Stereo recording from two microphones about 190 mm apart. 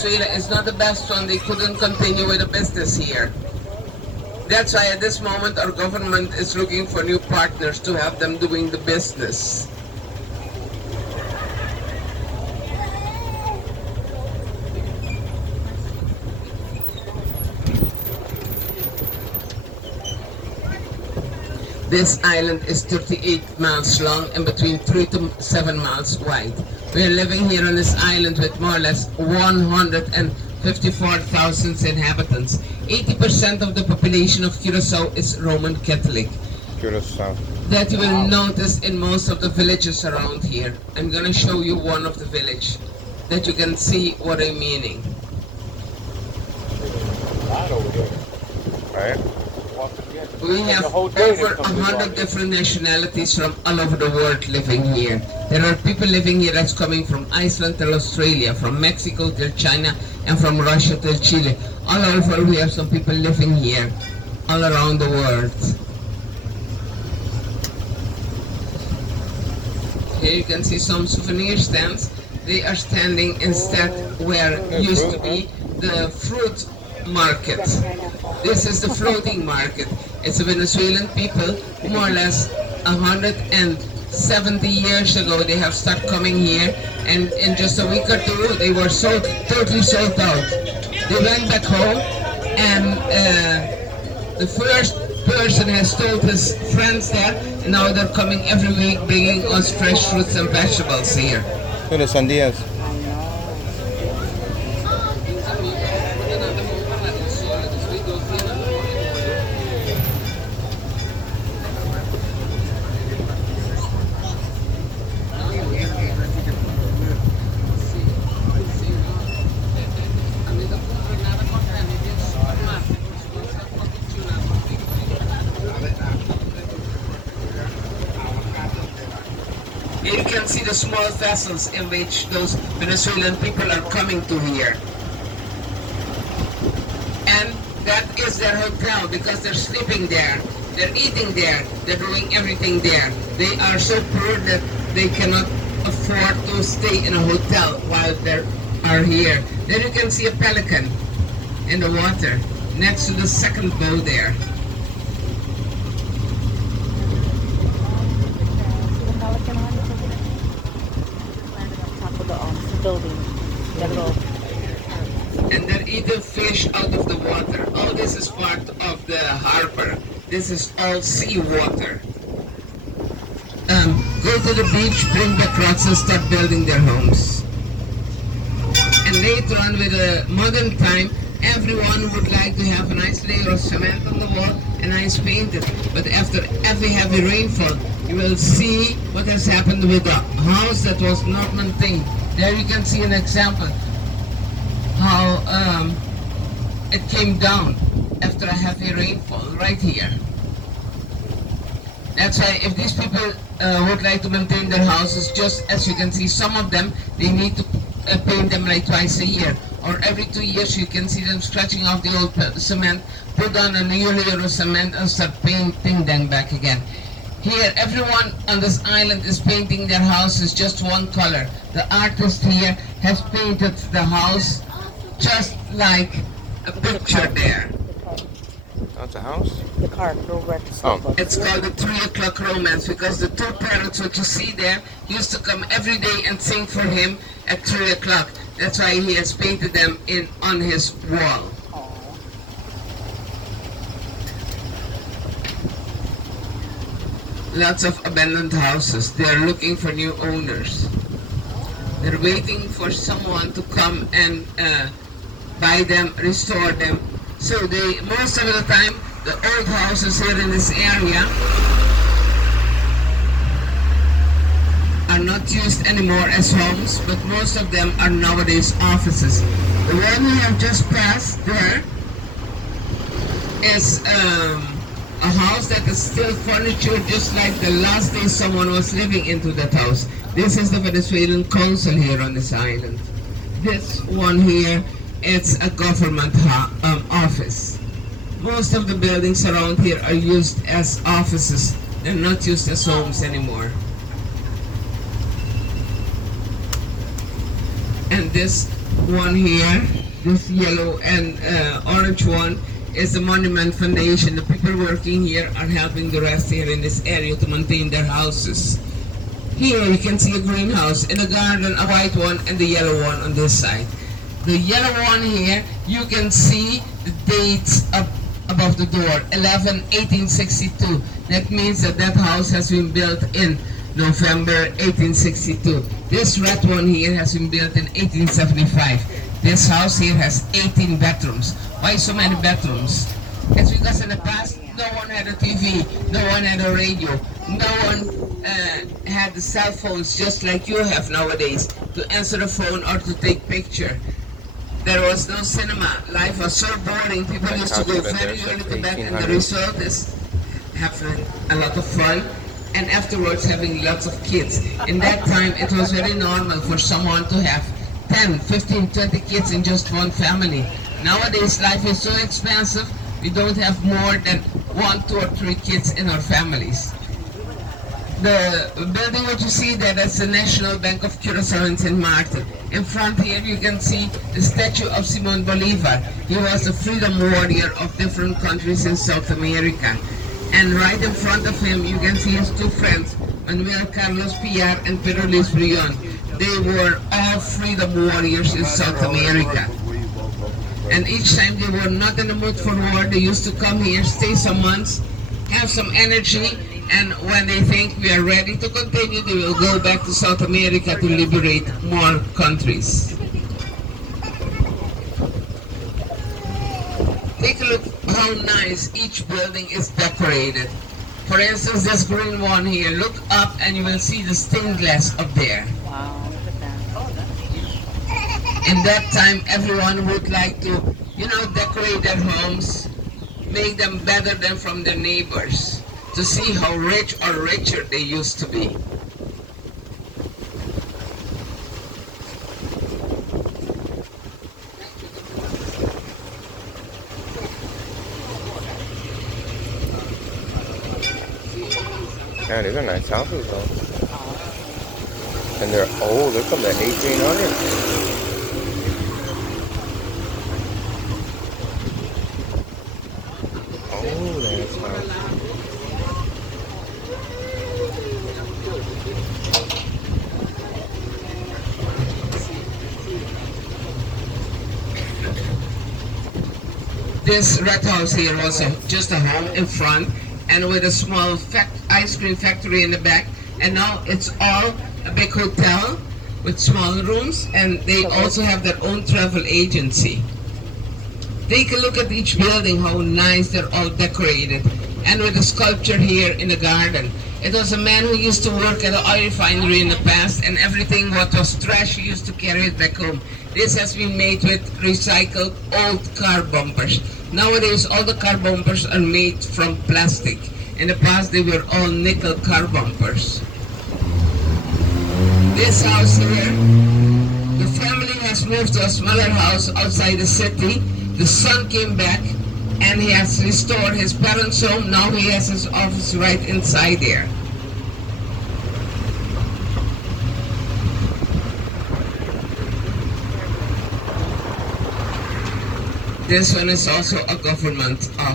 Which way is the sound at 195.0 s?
65° left (ahead or behind).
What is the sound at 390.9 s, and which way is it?
A man's voice, 70° left (ahead or behind).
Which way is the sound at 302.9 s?
60° left (ahead or behind).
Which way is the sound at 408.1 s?
55° left (ahead or behind).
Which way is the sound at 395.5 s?
55° left (ahead or behind).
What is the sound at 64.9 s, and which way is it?
A man's voice, 75° left (ahead or behind).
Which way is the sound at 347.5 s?
Centre (ahead or behind).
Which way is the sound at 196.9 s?
65° left (ahead or behind).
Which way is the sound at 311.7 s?
60° left (ahead or behind).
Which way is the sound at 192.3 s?
65° left (ahead or behind).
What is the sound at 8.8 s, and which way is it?
Speech, 10° left (ahead or behind).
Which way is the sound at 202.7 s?
65° left (ahead or behind).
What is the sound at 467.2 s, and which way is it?
A man's voice, 65° left (ahead or behind).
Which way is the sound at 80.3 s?
75° left (ahead or behind).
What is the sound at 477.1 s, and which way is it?
A man's voice, 50° left (ahead or behind).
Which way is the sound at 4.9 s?
70° left (ahead or behind).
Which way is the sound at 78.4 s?
70° left (ahead or behind).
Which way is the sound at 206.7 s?
65° left (ahead or behind).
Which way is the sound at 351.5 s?
60° left (ahead or behind).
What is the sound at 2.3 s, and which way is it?
Speech, 75° left (ahead or behind).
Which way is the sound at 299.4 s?
60° left (ahead or behind).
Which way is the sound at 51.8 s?
70° left (ahead or behind).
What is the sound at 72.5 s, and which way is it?
Speech, 70° left (ahead or behind).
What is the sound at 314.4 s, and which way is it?
A man's voice, 50° left (ahead or behind).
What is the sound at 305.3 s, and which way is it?
Speech, 65° left (ahead or behind).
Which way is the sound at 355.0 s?
60° left (ahead or behind).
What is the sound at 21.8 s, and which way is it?
A man's voice, 75° left (ahead or behind).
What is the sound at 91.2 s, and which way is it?
Speech, 70° left (ahead or behind).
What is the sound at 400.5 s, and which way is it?
A man's voice, 55° left (ahead or behind).